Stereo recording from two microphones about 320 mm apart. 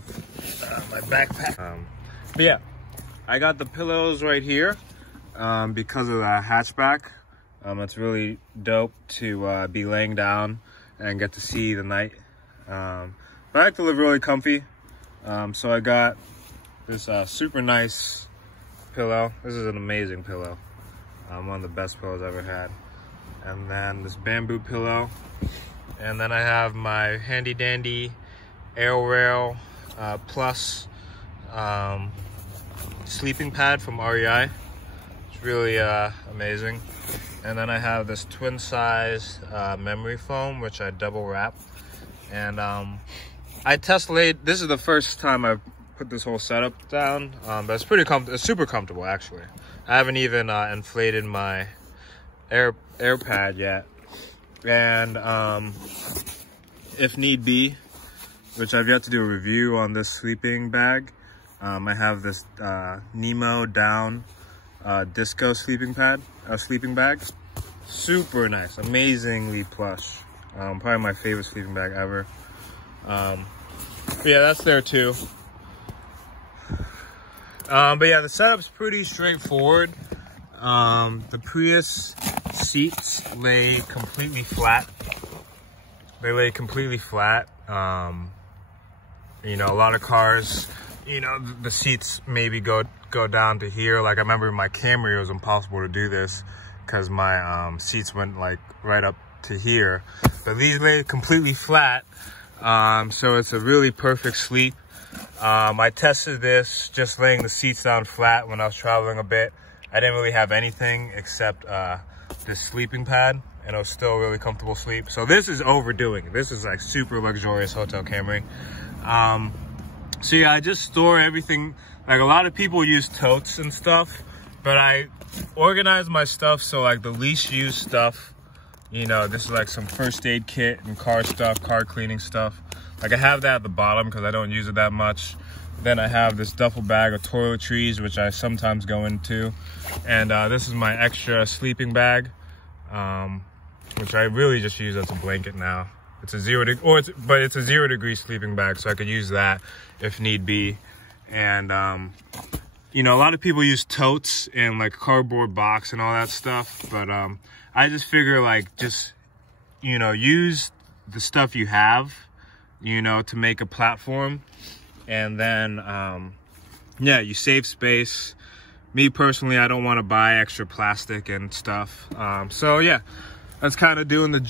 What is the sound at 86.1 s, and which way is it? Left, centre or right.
Speech, centre.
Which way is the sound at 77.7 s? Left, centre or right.
Centre.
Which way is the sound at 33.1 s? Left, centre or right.
Centre.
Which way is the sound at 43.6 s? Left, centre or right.
Centre.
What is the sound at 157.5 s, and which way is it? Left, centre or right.
Speech, centre.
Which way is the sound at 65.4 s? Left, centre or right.
Centre.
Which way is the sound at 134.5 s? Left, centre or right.
Centre.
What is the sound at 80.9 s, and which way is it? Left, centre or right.
Speech, centre.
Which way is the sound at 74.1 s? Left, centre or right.
Centre.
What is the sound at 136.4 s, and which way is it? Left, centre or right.
Speech, centre.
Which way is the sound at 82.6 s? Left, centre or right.
Centre.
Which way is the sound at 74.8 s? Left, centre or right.
Centre.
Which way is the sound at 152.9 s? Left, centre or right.
Centre.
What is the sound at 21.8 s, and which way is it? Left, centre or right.
Speech, centre.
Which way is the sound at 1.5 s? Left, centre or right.
Centre.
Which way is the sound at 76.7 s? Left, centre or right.
Centre.